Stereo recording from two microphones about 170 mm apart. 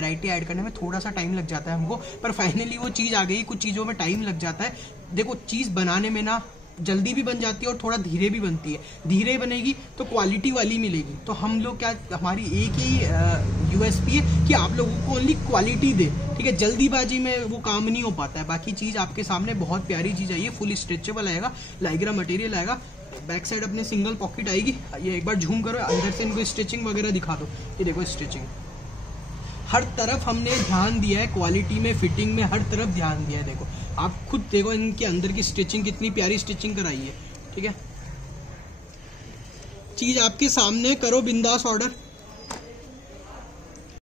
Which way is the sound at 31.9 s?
35° left (ahead or behind).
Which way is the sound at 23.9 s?
25° left (ahead or behind).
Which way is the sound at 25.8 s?
25° left (ahead or behind).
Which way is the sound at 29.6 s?
35° left (ahead or behind).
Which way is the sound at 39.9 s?
35° left (ahead or behind).